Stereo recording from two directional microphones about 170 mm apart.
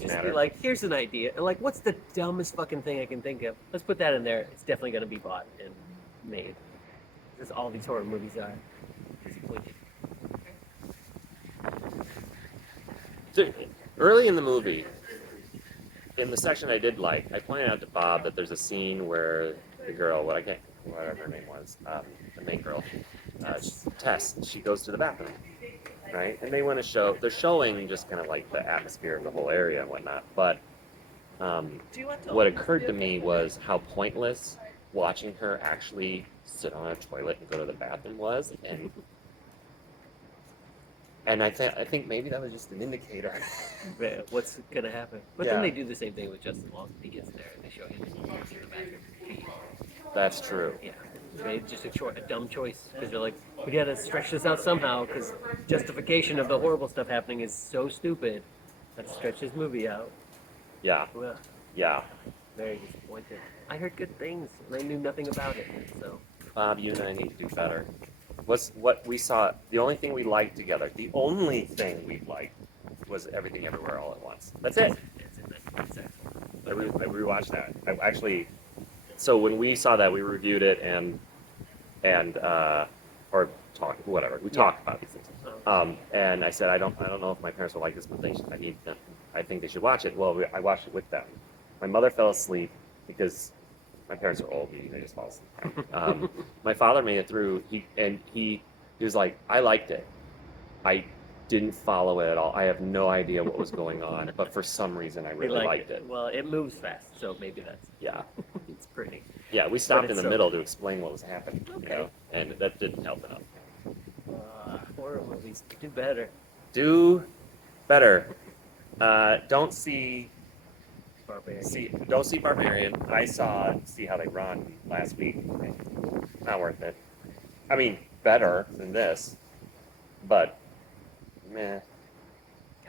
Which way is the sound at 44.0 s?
15° left (ahead or behind).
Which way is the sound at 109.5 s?
25° right (ahead or behind).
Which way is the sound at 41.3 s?
25° right (ahead or behind).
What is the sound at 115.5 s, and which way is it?
Speech, 10° left (ahead or behind).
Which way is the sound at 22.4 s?
25° right (ahead or behind).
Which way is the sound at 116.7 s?
20° right (ahead or behind).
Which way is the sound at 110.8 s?
20° right (ahead or behind).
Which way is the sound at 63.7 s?
10° left (ahead or behind).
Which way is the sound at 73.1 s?
20° right (ahead or behind).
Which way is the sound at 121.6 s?
20° right (ahead or behind).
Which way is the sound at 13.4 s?
30° right (ahead or behind).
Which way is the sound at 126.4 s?
20° right (ahead or behind).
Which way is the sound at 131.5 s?
20° right (ahead or behind).